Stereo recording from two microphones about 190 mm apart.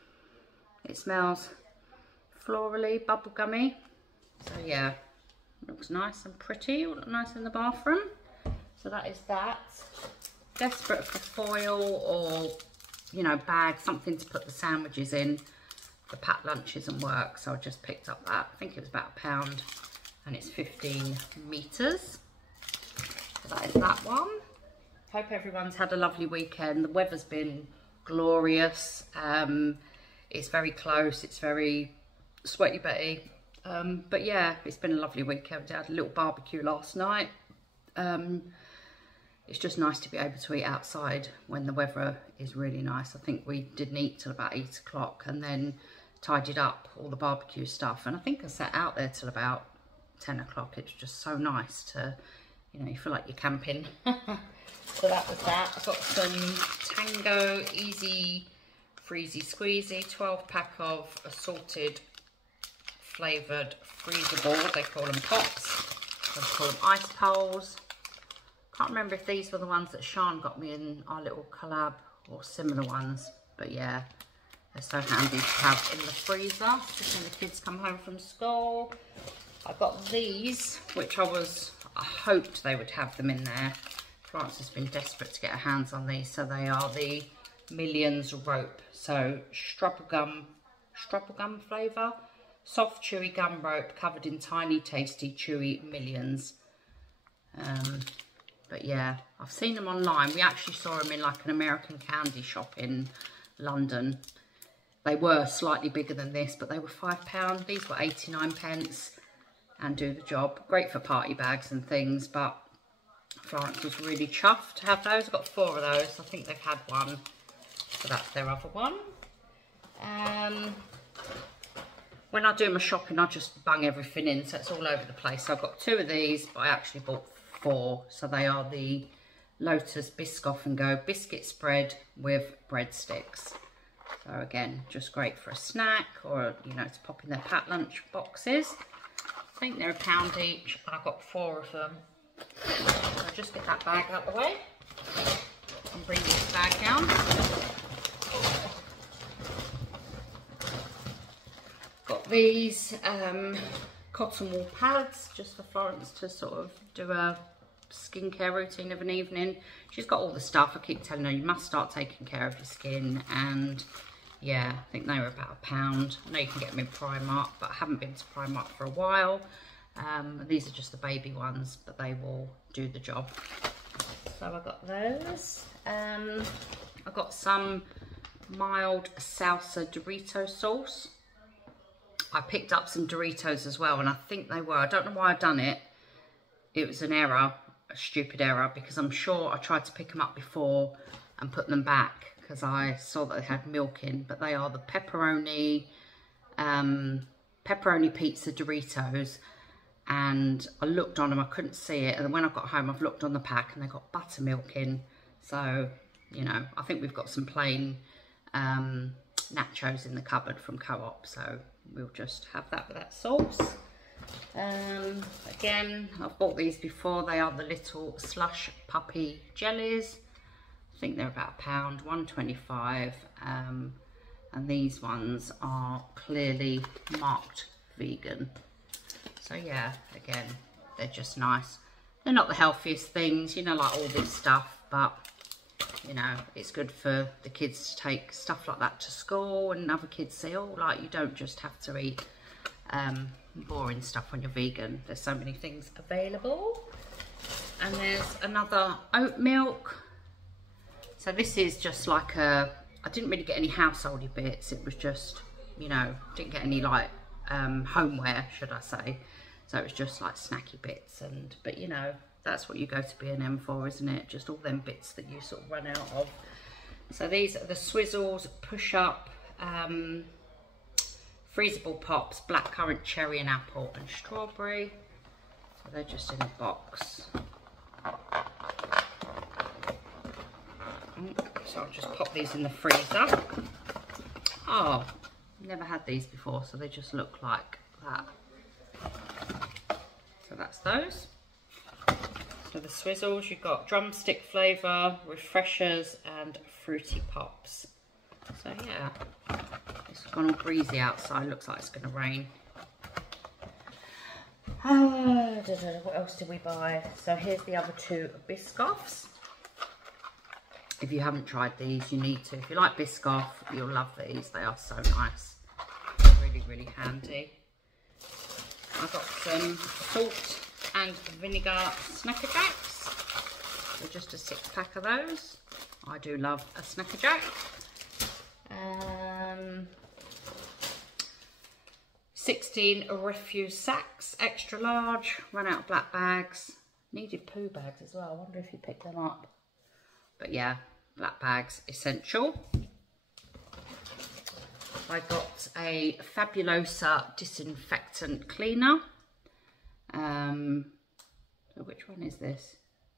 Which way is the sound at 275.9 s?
5° right (ahead or behind).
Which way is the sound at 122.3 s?
Centre (ahead or behind).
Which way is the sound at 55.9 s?
Centre (ahead or behind).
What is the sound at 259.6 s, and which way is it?
Speech, 5° right (ahead or behind).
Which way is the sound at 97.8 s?
30° right (ahead or behind).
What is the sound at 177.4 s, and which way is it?
Speech, 5° right (ahead or behind).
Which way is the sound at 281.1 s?
5° right (ahead or behind).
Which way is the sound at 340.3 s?
5° right (ahead or behind).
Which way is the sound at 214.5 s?
10° left (ahead or behind).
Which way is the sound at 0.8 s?
10° right (ahead or behind).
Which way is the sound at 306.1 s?
10° left (ahead or behind).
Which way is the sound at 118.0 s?
Centre (ahead or behind).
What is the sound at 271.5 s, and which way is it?
Speech, 5° right (ahead or behind).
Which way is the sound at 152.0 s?
5° right (ahead or behind).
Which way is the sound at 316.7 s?
5° right (ahead or behind).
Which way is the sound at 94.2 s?
5° right (ahead or behind).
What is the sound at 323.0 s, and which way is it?
Coin, 15° right (ahead or behind).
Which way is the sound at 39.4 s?
5° right (ahead or behind).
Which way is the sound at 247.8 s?
Centre (ahead or behind).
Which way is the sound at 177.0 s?
5° left (ahead or behind).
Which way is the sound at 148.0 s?
25° left (ahead or behind).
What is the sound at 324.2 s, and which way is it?
Speech, centre (ahead or behind).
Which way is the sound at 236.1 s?
5° right (ahead or behind).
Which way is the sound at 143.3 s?
10° right (ahead or behind).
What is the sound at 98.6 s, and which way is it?
Speech, 5° right (ahead or behind).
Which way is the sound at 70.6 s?
Centre (ahead or behind).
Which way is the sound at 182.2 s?
Centre (ahead or behind).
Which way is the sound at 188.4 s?
Centre (ahead or behind).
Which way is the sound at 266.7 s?
5° right (ahead or behind).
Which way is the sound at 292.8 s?
5° right (ahead or behind).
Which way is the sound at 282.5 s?
5° right (ahead or behind).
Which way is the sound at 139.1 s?
15° right (ahead or behind).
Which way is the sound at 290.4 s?
5° right (ahead or behind).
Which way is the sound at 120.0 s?
10° left (ahead or behind).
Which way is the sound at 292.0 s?
Centre (ahead or behind).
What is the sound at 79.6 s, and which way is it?
Speech, 5° left (ahead or behind).